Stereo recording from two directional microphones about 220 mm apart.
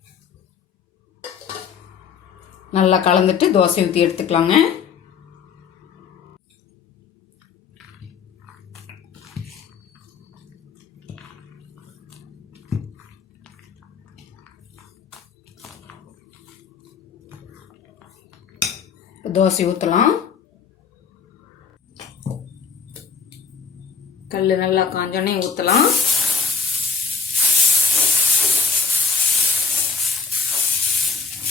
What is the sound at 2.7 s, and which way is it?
Speech, 30° left (ahead or behind).